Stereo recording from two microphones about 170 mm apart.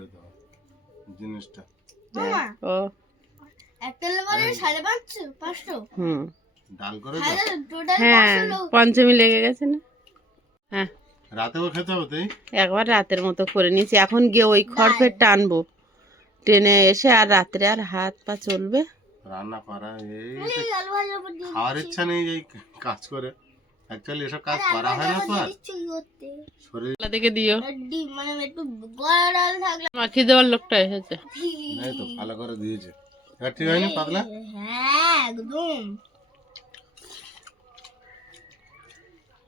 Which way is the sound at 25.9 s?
20° right (ahead or behind).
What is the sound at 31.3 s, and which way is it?
Speech, 25° right (ahead or behind).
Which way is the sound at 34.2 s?
30° right (ahead or behind).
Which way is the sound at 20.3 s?
25° right (ahead or behind).